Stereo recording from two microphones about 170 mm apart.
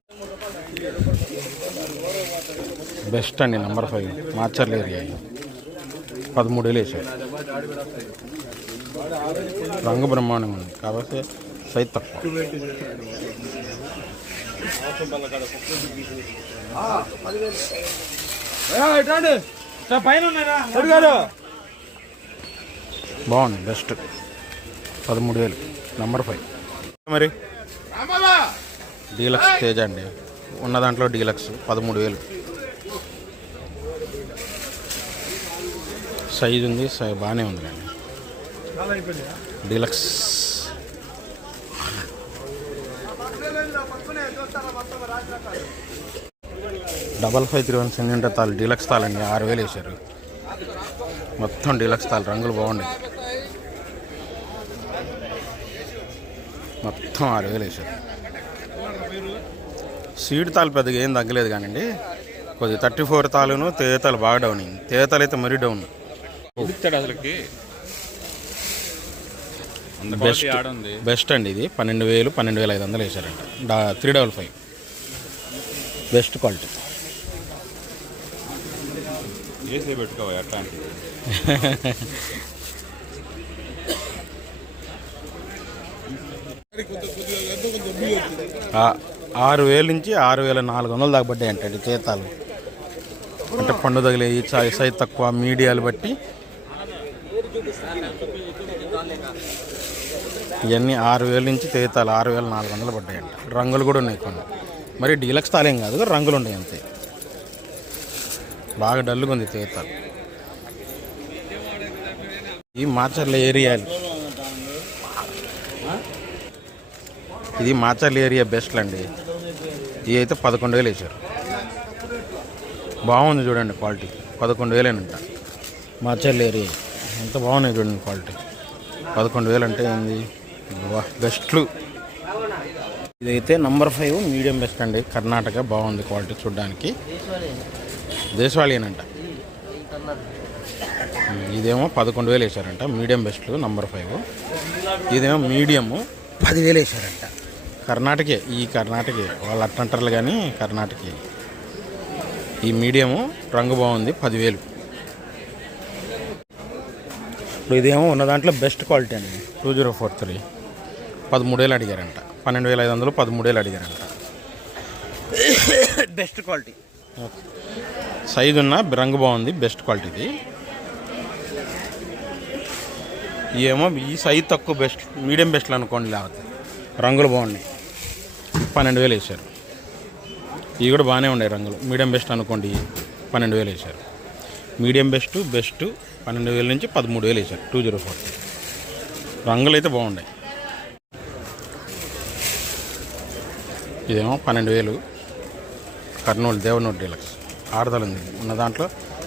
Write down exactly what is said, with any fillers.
Best అండి number five Macherla area. పదమూడు వేలు వేసారు. రంగు బ్రహ్మాండంగా ఉంది కాబట్టి సైజ్ తక్కువ. బాగుంది బెస్ట్. పదమూడు వేలు నెంబర్ ఫైవ్. మరి డీలక్స్ తేజ అండి, ఉన్న దాంట్లో డీలక్స్ పదమూడు వేలు. సైజ్ ఉంది, బాగానే ఉంది అండి. Deluxe double five three one centi తాళ్ళు డీలక్స్ తాళండి, ఆరు వేలు వేసారు. మొత్తం డీలక్స్ తాళ్ళు, రంగులు బాగుండే. మొత్తం ఆరు వేలు వేసారు. సీడ్ తాళ్ళు పెద్దగా ఏం తగ్గలేదు కానివ్వండి, కొద్దిగా థర్టీ ఫోర్ తాళ్ళును తేతాలు బాగా డౌన్ అయింది. తేతాలు అయితే మరీ డౌన్. అసలుకి బెస్ట్ బెస్ట్ అండి ఇది. పన్నెండు వేలు పన్నెండు వేల ఐదు వందలు వేసారంట. డా three double five best quality. AC పెట్టుకోవాలి అట్లాంటి. ఆరు వేల నుంచి ఆరు వేల నాలుగు వందలు దాకా పడ్డాయి అంటే చేతాలు. అంటే పండు తగిలేవి, సైజ్ తక్కువ, మీడియాలు బట్టి ఇవన్నీ ఆరు వేల నుంచి తేతాలు ఆరు వేల నాలుగు వందలు పడ్డాయంట. రంగులు కూడా ఉన్నాయి కొన్ని. మరి డీలక్స్ తాలేం కాదు, రంగులు ఉన్నాయి అంతే. బాగా డల్లుగా ఉంది తేతాలు. ఈ మాచర్ల ఏరియా, ఇది మాచర్ల ఏరియా బెస్ట్ అండి. ఇవి అయితే పదకొండు వేలు వేసారు. బాగుంది చూడండి క్వాలిటీ. పదకొండు వేలేనంట మాచర్ల ఏరియా. ఎంత బాగున్నాయి చూడండి క్వాలిటీ. పదకొండు వేలు అంటే ఏంది బెస్ట్లు. ఇదైతే నంబర్ ఫైవ్ మీడియం బెస్ట్ అండి. కర్ణాటక బాగుంది క్వాలిటీ చూడడానికి. దేశవాళీనంట. ఇదేమో పదకొండు వేలు వేసారంట మీడియం బెస్ట్లు నంబర్ ఫైవ్. ఇదేమో మీడియము పదివేలు వేసారంట. కర్ణాటకే, ఈ కర్ణాటకే వాళ్ళు అట్టంటారు కానీ కర్ణాటకే. ఈ మీడియము రంగు బాగుంది పదివేలు. ఇప్పుడు ఇదేమో ఉన్న దాంట్లో బెస్ట్ క్వాలిటీ అండి. టూ జీరో ఫోర్ త్రీ పదమూడు వేలు అడిగారంట. పన్నెండు వేల ఐదు వందలు పదమూడు వేలు అడిగారంట. Best quality. సైజు ఉన్న రంగు బాగుంది, బెస్ట్ క్వాలిటీది. ఏమో ఈ సైజ్ తక్కువ బెస్ట్, మీడియం బెస్ట్లు అనుకోండి. లేకపోతే రంగులు బాగున్నాయి. పన్నెండు వేలు వేసారు. ఇవి కూడా బాగానే ఉన్నాయి రంగులు. మీడియం బెస్ట్ అనుకోండి, పన్నెండు వేలు వేసారు. మీడియం బెస్ట్ బెస్ట్ పన్నెండు వేల నుంచి పదమూడు వేలు వేసారు. టూ జీరో ఫోర్ రంగులు అయితే బాగున్నాయి. ఇదేమో పన్నెండు వేలు కర్నూలు దేవనూరు డీలక్స్. ఆడదలు ఉంది ఉన్న దాంట్లో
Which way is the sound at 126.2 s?
30° left (ahead or behind).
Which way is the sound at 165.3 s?
5° left (ahead or behind).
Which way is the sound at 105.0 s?
5° left (ahead or behind).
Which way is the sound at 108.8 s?
Centre (ahead or behind).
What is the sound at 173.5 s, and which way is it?
Speech, 5° left (ahead or behind).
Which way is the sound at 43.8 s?
20° left (ahead or behind).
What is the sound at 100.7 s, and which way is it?
A man's voice, 5° left (ahead or behind).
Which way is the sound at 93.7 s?
5° left (ahead or behind).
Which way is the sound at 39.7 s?
Centre (ahead or behind).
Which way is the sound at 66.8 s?
55° left (ahead or behind).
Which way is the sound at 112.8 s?
Centre (ahead or behind).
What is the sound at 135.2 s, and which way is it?
Speech, centre (ahead or behind).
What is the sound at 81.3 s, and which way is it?
Speech, centre (ahead or behind).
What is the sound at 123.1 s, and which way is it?
Speech, 5° left (ahead or behind).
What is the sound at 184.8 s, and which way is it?
A man's voice, 5° left (ahead or behind).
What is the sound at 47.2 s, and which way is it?
Speech, 10° left (ahead or behind).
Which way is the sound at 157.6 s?
15° left (ahead or behind).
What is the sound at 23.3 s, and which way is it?
Speech, 10° right (ahead or behind).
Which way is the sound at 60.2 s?
Centre (ahead or behind).